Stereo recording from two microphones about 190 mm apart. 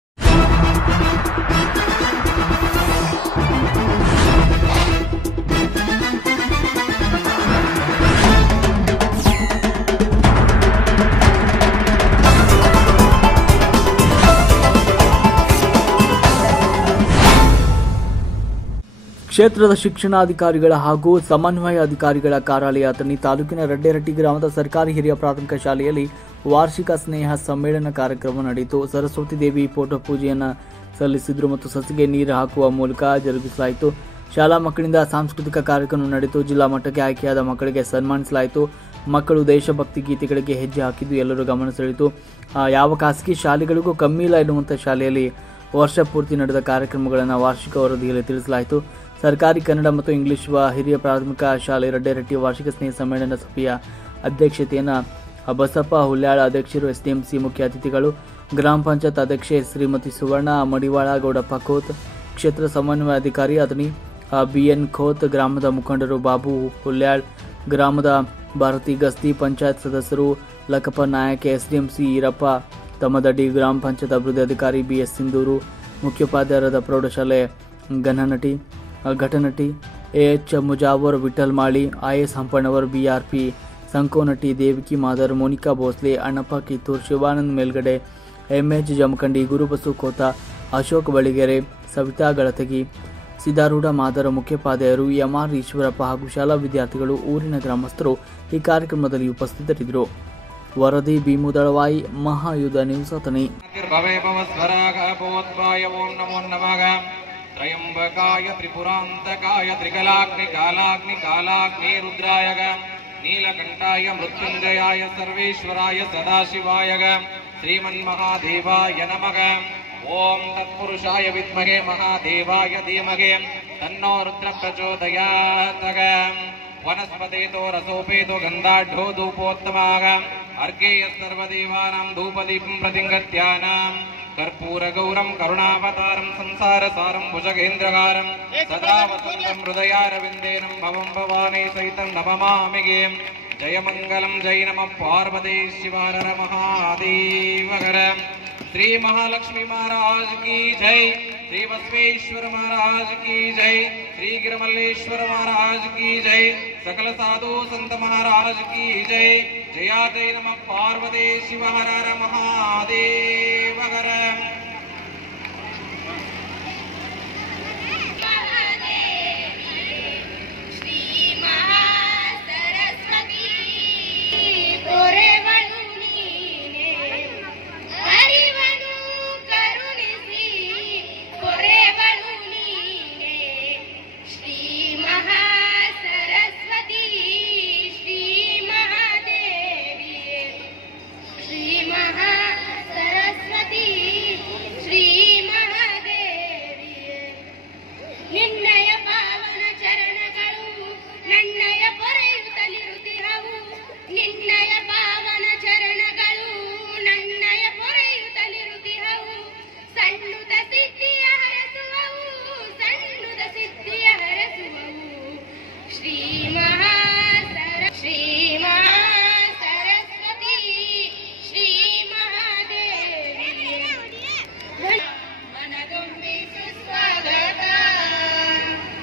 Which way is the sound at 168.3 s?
45° right (ahead or behind).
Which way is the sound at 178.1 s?
50° right (ahead or behind).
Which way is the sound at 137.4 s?
45° right (ahead or behind).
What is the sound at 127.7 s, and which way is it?
A man's voice, 45° right (ahead or behind).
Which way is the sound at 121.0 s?
45° right (ahead or behind).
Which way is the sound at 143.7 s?
50° right (ahead or behind).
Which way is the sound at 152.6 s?
50° right (ahead or behind).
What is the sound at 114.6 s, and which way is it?
A man's voice, 45° right (ahead or behind).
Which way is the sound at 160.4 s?
45° right (ahead or behind).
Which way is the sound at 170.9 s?
45° right (ahead or behind).